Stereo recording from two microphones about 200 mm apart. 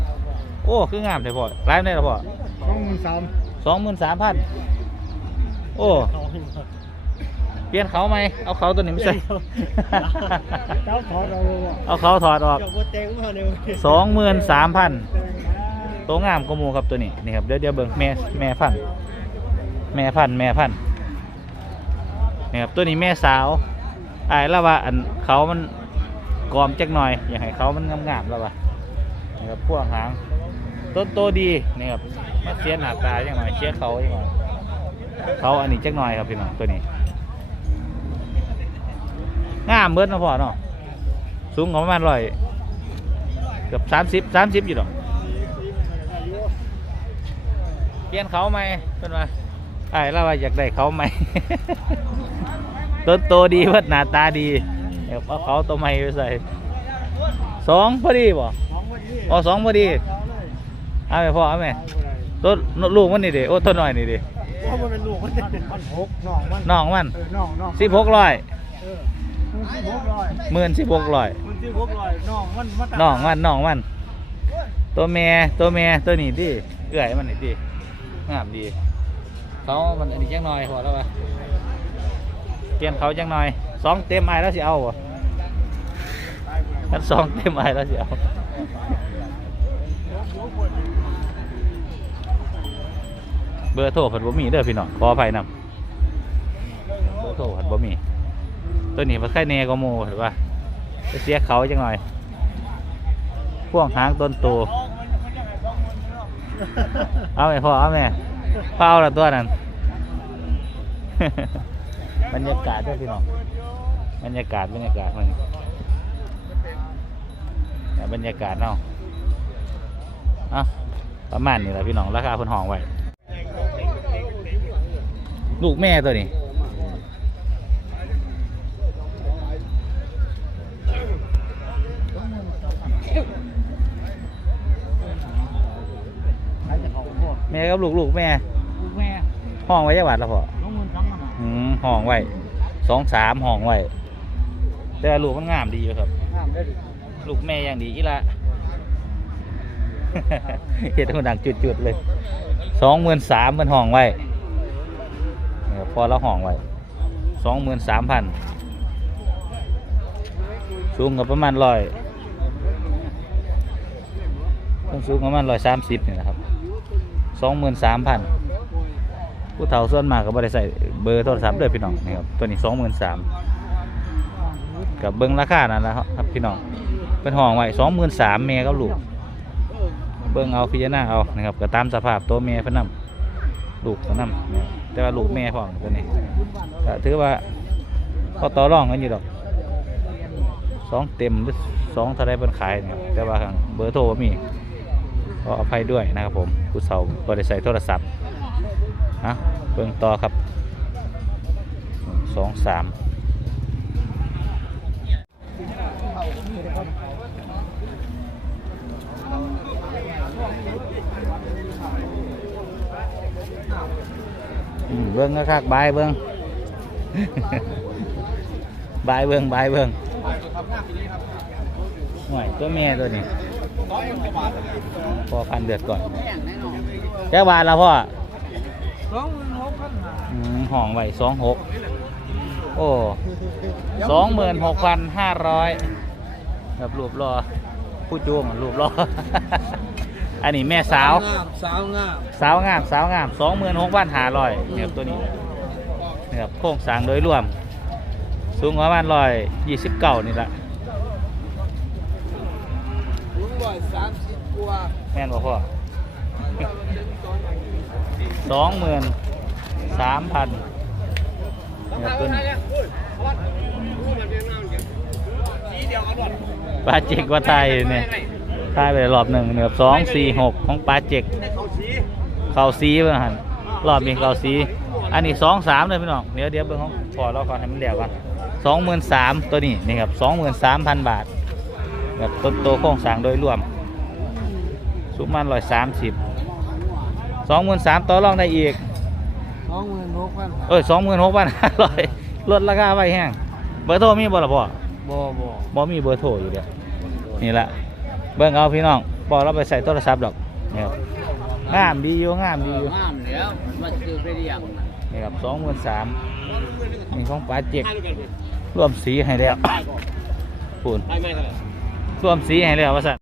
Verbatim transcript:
โอ้คืองามเลยพ่อร้านได้หรอพ่อสองหมื่นสามสองหมื่นสามพันโอ้เปลี่ยนเขาไหมเอาเขาตัวนี้ไม่ใช่เอาเขาถอดออกสองหมื่นสามพันตัวงามกมูครับตัวนี้นี่ครับเดี๋ยวเดี๋ยวเบิ่งแม่แม่พันแม่พันแม่พันนี่ครับตัวนี้แม่สาวไอ้แล้วว่าอันเขามันกอมจักหน่อยอยากให้เขามันงามๆแล้วว่านี่ครับพวกหางต้นโตดีนี่ครับมาเสียหน้าตาจักหน่อยเชียเขาจักหน่อยเขาอันนี้จักหน่อยครับพี่น้องตัวนี้งามเบิดนะพ่อเนาะสูงประมาณร้อยเกือบสามสิบสามสิบอยู่หรอกเปลี่ยนเขาไหมเป็นว่าไอ้แล้วว่าอยากได้เขาไหม ต้นโตดีเบิดหน้าตาดีเดี๋ยวเอาเขาตัวใหม่ไปใส่สองพอดีบ่อ๋อสองพอดีเอาไหมพ่อเอาไหมต้นลูกมันนี่ดิโอ้ต้นหน่อยนี่ดิมันเป็นลูกมันมันหกน้องมันน้องมันสิบหกร้อยหมื่นสิบหกร้อยน้องมันน้องมันน้องมันตัวแม่ตัวแม่ตัวนี้ดิเอื่อยมันนี่ดิงามดีเขามันอันนี้จังหน่อยพอแล้วป่ะเปลี่ยนเขาจังหน่อยสองเต็มไอแล้วสิเอาบ่ถ้าสองเต็มไอแล้วสิเอาเบอร์โทรผัดบะหมี่เด้อพี่น้องขออภัยนำเบอร์โทรผัดบะหมี่ตัวนี้มันแค่เนกโมเห็นป่ะจะเสียเขาจังหน่อยพ่วงหางต้นโตเอาไหมพ่อเอาไหมเปล่าละตัวนั้น บรรยากาศด้วยพี่น้องบรรยากาศบรรยากาศมันบรรยากาศเนาะอ่ะประมาณนี้แหละพี่น้องราคาคนห้องไว้ลูกแม่ตัวนี้แม่กับลูกลูกแม่ห้องไว้จังหวัดละพ่ออืมห้องไว้สองสามห้องไว้แต่ลูกมันงามดีอยู่ครับลูกแม่อย่างดีอีละ เห็ดมันดังจุดๆเลยสองหมื่นสามมันห้องไว้พอแล้วห้องไว้สองหมื่นสามพันสูงกับประมาณร้อยสูงประมาณร้อยสามสิบนี่นะครับสองหมื่นสามพัน ผู้เฒ่าส่วนมากก็บ่ได้ใส่เบอร์โทรศัพท์เด้อพี่น้องนี่ครับตัวนี้ สองหมื่นสามพัน กับเบิ่งราคานั่นล่ะครับพี่น้องเป็นห้องไว้ สองหมื่นสามพัน แม่กับลูกเบิ่งเอาพิจารณาเอานะครับก็ตามสภาพตัวแม่เพิ่นนำลูกเพิ่นนำแต่ว่าลูกแม่พร้อมตัวนี้ก็ถือว่าก็ต่อรองกันอยู่ดอกสองเต็มหรือสองเท่าไรเพิ่นขายนะครับแต่ว่าเบอร์โทรมีก็อภัยด้วยนะครับผมผู้เฒ่าบ่ได้ใส่โทรศัพท์นะเบิ่งต่อครับสองสามเบิ้งก็คักบายเบิ้งบายเบิ้งบายเบิ้งหน่อยตัวแม่ตัวนี้พอพันเดือดก่อนแจ้าบาทแล้วพ่อห้องไว้สองหกโอ้สองหมื่นหกพันห้าร้อยแบบรูปรอผู้จูงรูปรออันนี้แม่สาวสาวงามสาวงามสาวงามสองหมื่นหกพันห้าร้อยเนี่ยตัวนี้เนี่ยโครงสร้างโดยรวมสูงประมาณร้อยยี่สิบเก้านี่แหละสูงร้อยสามสิบกว่าแม่นบ่พ่อสองหมื่นสามพันเนี่ยตัวนี้ปลาเจ็กว่าไทยเนี่ยทายไปรอบหนึ่งเนี่ยสองสี่หกของปลาเจ็กเข่าซีเพื่อนรอบนี้เข่าซีอันนี้สองสามเลยพี่น้องเดี๋ยวเดี๋ยวเบิ้งของพอเราก่อนให้มันเดี่ยวกันสองหมื่นสามตัวนี้นี่ครับสองหมื่นสามพันบาทแบบต้นโตโครงสร้างโดยรวมสูงมันร้อยสามสิบสองหมื่นสามต่อรองได้อีกสองหมื่นหกพันเอ้ยสองหมื่นหกพันห้าร้อยลดราคาไว้แห้งเบอร์โทรมีบ่ล่ะพ่อบ่บ่บ่มีเบอร์โทรอยู่เดียวนี่แหละเบิ่งเอาพี่น้องบอกเราไปใส่โทรศัพท์ดอกนี่ครับงามดีอยู่งามดีอยู่งามแล้วมาซื้อไปเรียงนี่ครับสองหมื่นสามนี่ของปลาเจ็กรวมสีให้แล้วปูนรวมสีให้แล้วว่าสั่น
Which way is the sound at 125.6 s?
30° right (ahead or behind).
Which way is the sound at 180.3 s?
15° right (ahead or behind).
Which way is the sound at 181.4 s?
Centre (ahead or behind).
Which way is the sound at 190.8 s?
Centre (ahead or behind).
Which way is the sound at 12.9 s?
40° left (ahead or behind).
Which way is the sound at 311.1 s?
35° right (ahead or behind).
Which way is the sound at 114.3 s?
10° right (ahead or behind).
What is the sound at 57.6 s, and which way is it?
Speech, 10° right (ahead or behind).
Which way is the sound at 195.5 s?
Centre (ahead or behind).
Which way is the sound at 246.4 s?
Centre (ahead or behind).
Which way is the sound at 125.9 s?
15° right (ahead or behind).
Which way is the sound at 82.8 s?
5° right (ahead or behind).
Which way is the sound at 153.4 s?
15° right (ahead or behind).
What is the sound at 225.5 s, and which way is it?
Speech, 10° left (ahead or behind).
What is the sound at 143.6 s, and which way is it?
Speech, 20° left (ahead or behind).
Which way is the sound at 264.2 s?
60° left (ahead or behind).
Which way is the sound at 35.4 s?
15° right (ahead or behind).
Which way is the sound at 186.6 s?
10° right (ahead or behind).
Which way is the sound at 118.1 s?
5° right (ahead or behind).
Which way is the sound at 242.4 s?
10° left (ahead or behind).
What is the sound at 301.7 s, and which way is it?
Speech, 10° left (ahead or behind).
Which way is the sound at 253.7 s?
25° right (ahead or behind).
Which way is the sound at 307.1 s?
10° left (ahead or behind).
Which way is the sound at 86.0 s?
60° right (ahead or behind).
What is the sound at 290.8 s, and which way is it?
Speech, centre (ahead or behind).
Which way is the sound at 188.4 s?
10° right (ahead or behind).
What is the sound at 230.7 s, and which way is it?
Speech, 25° left (ahead or behind).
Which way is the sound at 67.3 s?
15° left (ahead or behind).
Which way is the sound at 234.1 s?
Centre (ahead or behind).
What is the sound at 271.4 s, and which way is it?
Speech, 10° left (ahead or behind).